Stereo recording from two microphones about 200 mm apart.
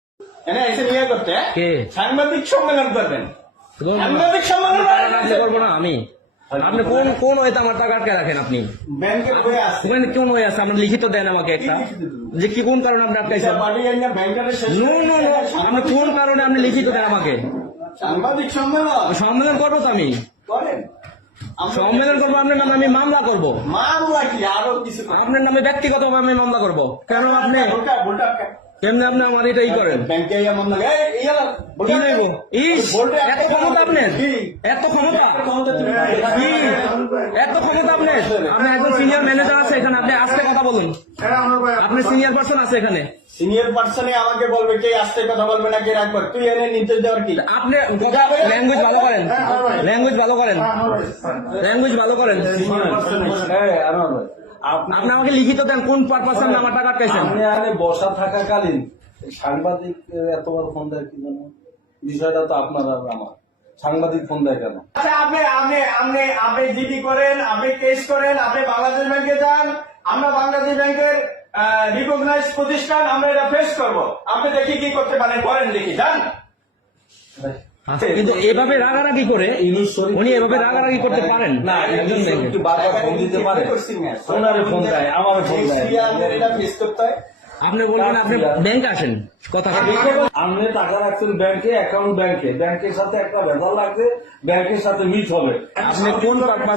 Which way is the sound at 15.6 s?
70° left (ahead or behind).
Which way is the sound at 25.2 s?
70° left (ahead or behind).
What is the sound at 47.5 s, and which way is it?
A man's voice, 60° left (ahead or behind).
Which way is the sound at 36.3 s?
75° left (ahead or behind).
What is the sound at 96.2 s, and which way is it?
A man's voice, 70° left (ahead or behind).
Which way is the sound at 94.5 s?
50° left (ahead or behind).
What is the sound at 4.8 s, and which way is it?
A man's voice, 50° left (ahead or behind).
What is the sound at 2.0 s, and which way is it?
Speech, centre (ahead or behind).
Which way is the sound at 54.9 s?
75° left (ahead or behind).